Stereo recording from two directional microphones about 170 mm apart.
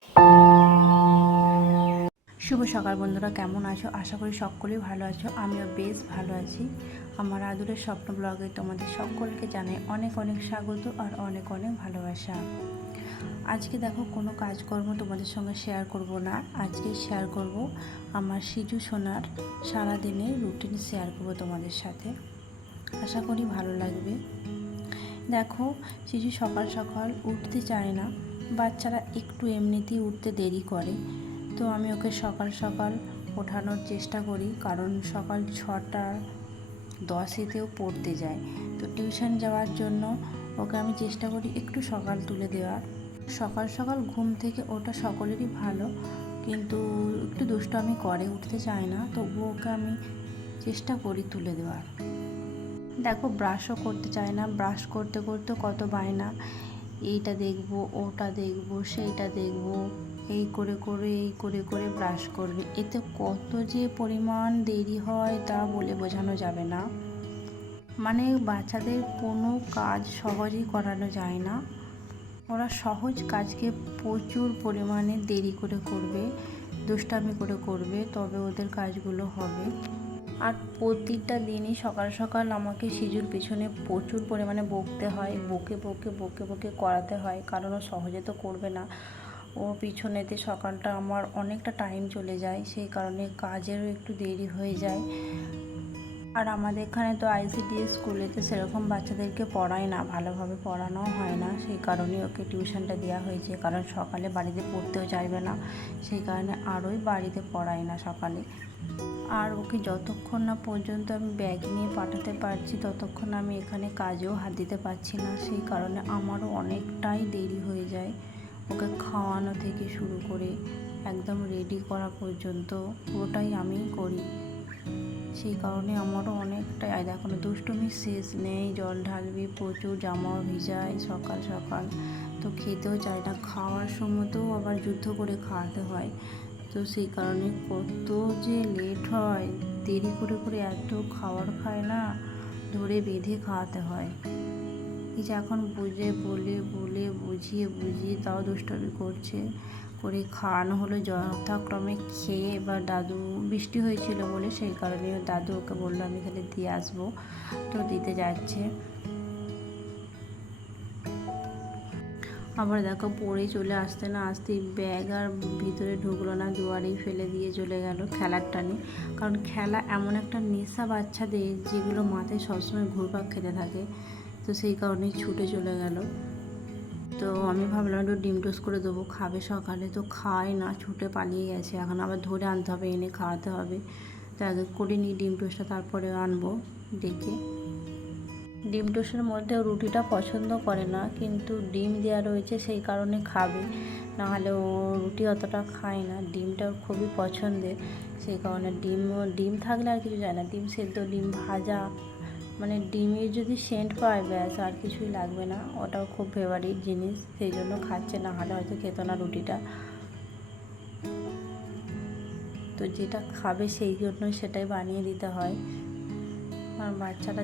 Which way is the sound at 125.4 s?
20° left (ahead or behind).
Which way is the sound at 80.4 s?
15° left (ahead or behind).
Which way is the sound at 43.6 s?
20° left (ahead or behind).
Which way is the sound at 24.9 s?
35° left (ahead or behind).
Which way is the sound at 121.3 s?
15° left (ahead or behind).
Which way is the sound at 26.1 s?
35° left (ahead or behind).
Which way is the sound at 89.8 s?
10° left (ahead or behind).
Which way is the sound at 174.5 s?
20° left (ahead or behind).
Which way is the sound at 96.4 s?
10° left (ahead or behind).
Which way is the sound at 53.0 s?
10° left (ahead or behind).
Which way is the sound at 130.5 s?
20° left (ahead or behind).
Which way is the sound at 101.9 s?
10° left (ahead or behind).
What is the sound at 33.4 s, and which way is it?
A woman's voice, 20° left (ahead or behind).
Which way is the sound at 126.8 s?
15° left (ahead or behind).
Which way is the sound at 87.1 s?
10° left (ahead or behind).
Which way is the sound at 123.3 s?
15° left (ahead or behind).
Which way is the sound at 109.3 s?
10° left (ahead or behind).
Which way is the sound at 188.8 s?
5° left (ahead or behind).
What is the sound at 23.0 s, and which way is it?
A woman's voice, 30° left (ahead or behind).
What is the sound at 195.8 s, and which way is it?
A woman's voice, 10° left (ahead or behind).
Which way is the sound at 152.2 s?
15° left (ahead or behind).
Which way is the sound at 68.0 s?
10° left (ahead or behind).